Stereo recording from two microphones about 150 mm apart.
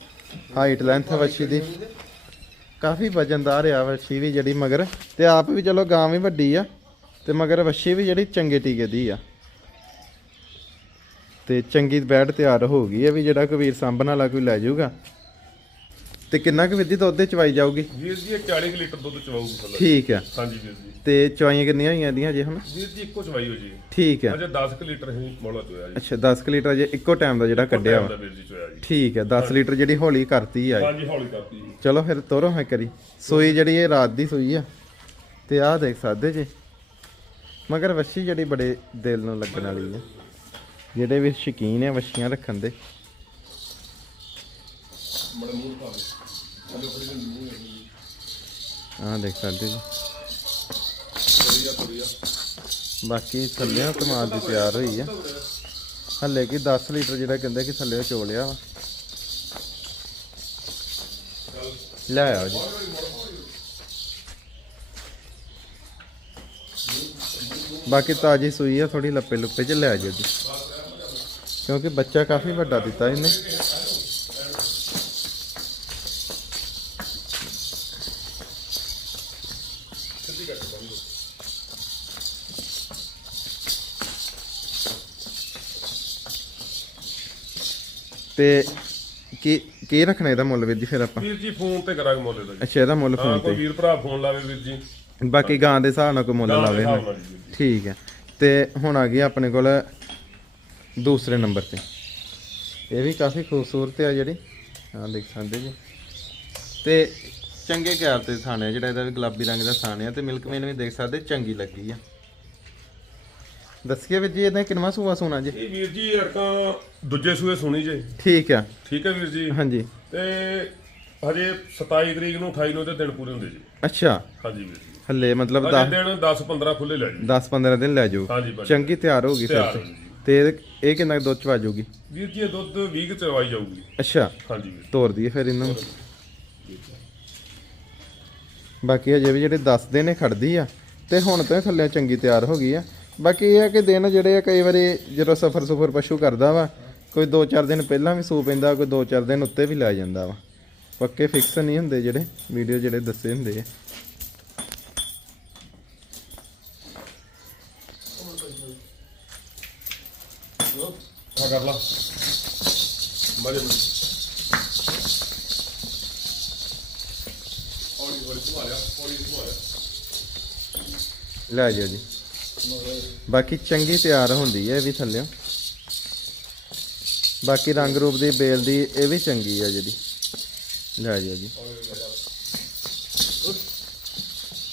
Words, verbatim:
Height length ਵੱਛੀ ਦੀ ਕਾਫੀ ਵਜਨਦਾਰ ਆ ਵੱਛੀ ਵੀ ਜਿਹੜੀ ਮਗਰ, ਤੇ ਆਪ ਵੀ ਚਲੋ ਗਾਂ ਵੀ ਵੱਡੀ ਆ ਤੇ ਮਗਰ ਵੱਛੀ ਵੀ ਜਿਹੜੀ ਚੰਗੇ ਟੀਕੇ ਦੀ ਆ ਤੇ ਚੰਗੀ ਬੈਡ ਤਿਆਰ ਹੋ ਗਈ ਹੈ ਵੀ ਜਿਹੜਾ ਕੋਈ ਵੀਰ ਸਾਂਭਣ ਵਾਲਾ ਕੋਈ ਲੈ ਜਾਊਗਾ। ਤੇ ਕਿੰਨਾ ਕੁ ਵੀਰ ਜੀ ਦੁੱਧ ਚਵਾਈ ਜਾਊਗੀ? ਵੀਰ ਜੀ ਚਾਲੀ ਲੀਟਰ ਦੁੱਧ ਚਵਾਊਗੀ। ਠੀਕ ਆ। ਹਾਂਜੀ ਵੀਰ ਜੀ। ਤੇ ਚਵਾਈਆਂ ਕਿੰਨੀਆਂ ਹੋਈਆਂ ਇਹਦੀਆਂ ਜੀ ਹੁਣ? ਵੀਰ ਜੀ ਇੱਕੋ ਚਵਾਈ ਹੋ ਜੀ। ਠੀਕ ਆ। ਅਜੇ ਦਸ ਲੀਟਰ ਹੀ ਮੋਲਾ ਚੋਇਆ ਜੀ। ਅੱਛਾ ਦਸ ਲੀਟਰ ਜੇ ਇੱਕੋ ਟਾਈਮ ਦਾ ਜਿਹੜਾ ਕੱਢਿਆ ਵਾ ਵੀਰ ਜੀ ਚੋਇਆ ਜੀ। ਠੀਕ ਆ। ਦਸ ਲੀਟਰ ਜਿਹੜੀ ਹੌਲੀ ਕਰਤੀ ਆ। ਹਾਂਜੀ ਹੌਲੀ ਕਰਤੀ। ਚਲੋ ਫਿਰ ਤੋਰੋ ਹੈ ਕਰੀ। ਸੂਈ ਜਿਹੜੀ ਇਹ ਰਾਤ ਦੀ ਸੂਈ ਆ ਤੇ ਆਹ ਦੇਖ ਸਕਦੇ ਜੀ ਮਗਰ ਵੱਛੀ ਜਿਹੜੀ ਬੜੇ ਦਿਲ ਨੂੰ ਲੱਗਣ ਵਾਲੀ ਆ, ਜਿਹੜੇ ਵੀ ਸ਼ੌਕੀਨ ਆ ਵੱਛੀਆਂ ਰੱਖਣ ਦੇ। ਆਹ ਦੇਖ ਸਕਦੇ ਜੀ ਬਾਕੀ ਥੱਲੇ ਕਮਾਲ ਦੀ ਤਿਆਰ ਹੋਈ ਆ। ਹਲੇ ਕਿ ਦਸ ਲੀਟਰ ਜਿਹੜਾ ਕਹਿੰਦੇ ਕਿ ਥੱਲੇ ਚੋਲਿਆ ਵਾ। ਲੈ ਆਓ ਜੀ। ਬਾਕੀ ਤਾਜੀ ਸੂਈ ਆ, ਥੋੜੀ ਲੱਪੇ ਲੁੱਪੇ ਚ ਲੈ ਜਾਓ ਜੀ ਕਿਉਂਕਿ ਬੱਚਾ ਕਾਫੀ ਵੱਡਾ ਦਿੱਤਾ ਇਹਨੇ। ਤੇ ਕੀ ਕੀ ਰੱਖਣਾ ਇਹਦਾ ਮੁੱਲ ਵੀਰ ਜੀ ਫਿਰ ਆਪਾਂ? ਵੀਰ ਜੀ ਫੋਨ ਤੇ ਕਰਾਂਗੇ ਮੁੱਲ ਦਾ। ਅੱਛਾ ਇਹਦਾ ਮੁੱਲ ਫੋਨ ਤੇ? ਕੋਈ ਵੀਰ ਭਰਾ ਫੋਨ ਲਾਵੇ ਵੀਰ ਜੀ, ਬਾਕੀ ਗਾਂ ਦੇ ਹਿਸਾਬ ਨਾਲ ਕੋਈ ਮੁੱਲ ਲਾਵੇ। ਠੀਕ ਹੈ। ਤੇ ਹੁਣ ਆ ਗਈ ਆਪਣੇ ਕੋਲ ਦੂਸਰੇ ਨੰਬਰ ਤੇ, ਇਹ ਵੀ ਕਾਫੀ ਖੂਬਸੂਰਤ ਆ ਜਿਹੜੀ, ਹਾਂ ਦੇਖ ਸਕਦੇ ਜੀ। ਤੇ ਚੰਗੇ ਗੈਰ ਤੇ ਥਾਣੇ ਆ, ਜਿਹੜਾ ਇਹਦਾ ਵੀ ਗੁਲਾਬੀ ਰੰਗ ਦਾ ਥਾਣੇ ਆ ਤੇ ਮਿਲਕ ਮੇਨ ਵੀ ਦੇਖ ਸਕਦੇ ਚੰਗੀ ਲੱਗੀ ਆ। ਦੱਸਿਆ ਵੀਰ ਜੀ ਇਹਦਾ ਕਿੰਨਾ ਸੂਆ ਸੋਨਾ ਜੀ? ਇਹ ਵੀਰ ਜੀ ਅਰਕਾਂ ਦੂਜੇ ਸੂਏ ਸੁਣੀ ਜੇ। ਠੀਕ ਆ। ਠੀਕ ਹੈ ਵੀਰ ਜੀ। ਹਾਂਜੀ। ਤੇ ਹਜੇ ਸਤਾਈ ਤਰੀਕ ਨੂੰ ਅਠਾਈ ਨੂੰ ਤੇ ਦਿਨ ਪੂਰੇ ਹੁੰਦੇ ਜੀ। ਅੱਛਾ। ਹਾਂਜੀ ਵੀਰ ਜੀ। ਹੱਲੇ ਮਤਲਬ ਦਸ ਦਿਨ ਦਸ ਪੰਦਰਾਂ ਖੁੱਲੇ ਲੈ ਜਾਓ। ਦਸ ਪੰਦਰਾਂ ਦਿਨ ਲੈ ਜਾਓ। ਹਾਂਜੀ ਚੰਗੀ ਤਿਆਰ ਹੋ ਗਈ ਫਿਰ ਤੇ ਇਹ ਕਿੰਨਾ ਦੁੱਧ ਚਵਾ ਜਾਊਗੀ? ਵੀਰ ਜੀ ਇਹ ਦੁੱਧ ਵੀਹ ਚਵਾਈ ਜਾਊਗੀ। ਅੱਛਾ। ਹਾਂਜੀ ਵੀਰ ਤੋਰ ਦਈਏ ਫਿਰ ਇਹਨਾਂ ਨੂੰ। ਬਾਕੀ ਹਜੇ ਵੀ ਜਿਹੜੇ ਦਸ ਦਿਨ ਖੜਦੀ ਆ ਤੇ ਹੁਣ ਤਾਂ ਥੱਲੇ ਚੰਗੀ ਤਿਆਰ ਹੋ ਗਈ ਆ। ਬਾਕੀ ਇਹ ਹੈ ਕਿ ਦਿਨ ਜਿਹੜੇ ਆ ਕਈ ਵਾਰੀ ਜਦੋਂ ਸਫਰ ਸੁਫਰ ਪਸ਼ੂ ਕਰਦਾ ਵਾ, ਕੋਈ ਦੋ ਚਾਰ ਦਿਨ ਪਹਿਲਾਂ ਵੀ ਸੂ ਪੈਂਦਾ, ਕੋਈ ਦੋ ਚਾਰ ਦਿਨ ਉੱਤੇ ਵੀ ਲੈ ਜਾਂਦਾ ਵਾ। ਪੱਕੇ ਫਿਕਸ ਨਹੀਂ ਹੁੰਦੇ ਜਿਹੜੇ ਵੀਡੀਓ ਜਿਹੜੇ ਦੱਸੇ ਹੁੰਦੇ ਆ। ਕਰ ਲਾ ਮਜੇ ਮਜੇ ਹੌਲੀ ਹੌਲੀ ਸੁਭਾਲਿਆ ਹੌਲੀ ਸੁਭਾਲਿਆ ਲੈ ਜਾਓ ਜੀ। ਬਾਕੀ ਚੰਗੀ ਤਿਆਰ ਹੁੰਦੀ ਹੈ ਇਹ ਵੀ ਥੱਲੇ। ਬਾਕੀ ਰੰਗ ਰੂਪ ਦੀ ਬੇਲ ਦੀ ਇਹ ਵੀ ਚੰਗੀ ਆ ਜਿਹੜੀ। ਲੈ ਜਾਓ ਜੀ।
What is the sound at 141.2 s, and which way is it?
Speech, 10° left (ahead or behind).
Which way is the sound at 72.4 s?
20° left (ahead or behind).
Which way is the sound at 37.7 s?
15° left (ahead or behind).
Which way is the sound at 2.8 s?
20° left (ahead or behind).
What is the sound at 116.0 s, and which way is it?
Speech, 40° right (ahead or behind).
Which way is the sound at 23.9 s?
15° left (ahead or behind).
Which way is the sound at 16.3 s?
25° left (ahead or behind).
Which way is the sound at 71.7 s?
25° left (ahead or behind).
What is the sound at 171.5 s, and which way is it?
Speech, 15° left (ahead or behind).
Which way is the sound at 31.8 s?
20° left (ahead or behind).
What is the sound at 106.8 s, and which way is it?
A man's voice, 15° left (ahead or behind).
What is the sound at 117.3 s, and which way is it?
A man's voice, centre (ahead or behind).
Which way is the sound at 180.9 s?
10° left (ahead or behind).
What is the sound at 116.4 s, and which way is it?
Speech, 65° right (ahead or behind).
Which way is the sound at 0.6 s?
20° left (ahead or behind).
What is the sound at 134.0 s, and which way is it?
A man's voice, 20° left (ahead or behind).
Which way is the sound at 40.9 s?
15° left (ahead or behind).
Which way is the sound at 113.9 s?
20° left (ahead or behind).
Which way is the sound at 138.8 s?
25° left (ahead or behind).